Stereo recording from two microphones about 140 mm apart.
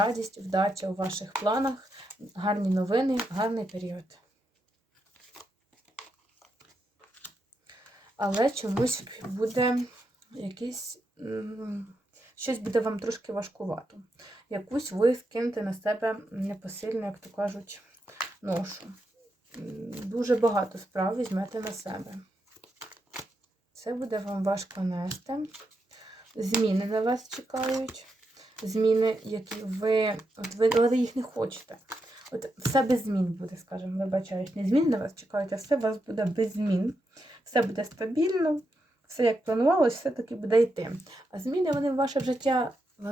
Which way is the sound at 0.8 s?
20° right (ahead or behind).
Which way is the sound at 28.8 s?
35° right (ahead or behind).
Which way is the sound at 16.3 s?
10° right (ahead or behind).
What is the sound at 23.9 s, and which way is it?
A woman's voice, 40° right (ahead or behind).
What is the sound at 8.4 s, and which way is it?
Speech, 25° right (ahead or behind).